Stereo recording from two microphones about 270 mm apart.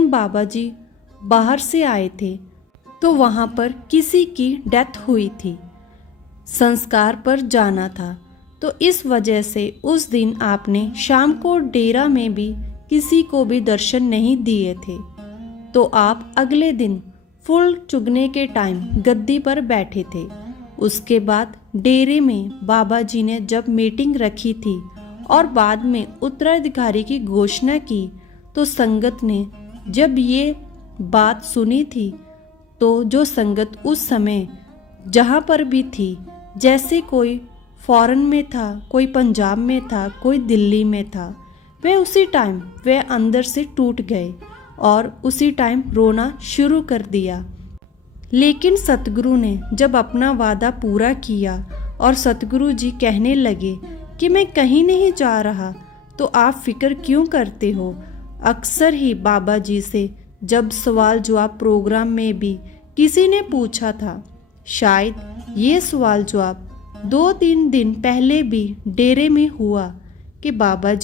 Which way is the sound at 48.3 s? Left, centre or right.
Left.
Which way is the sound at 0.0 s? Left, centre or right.
Left.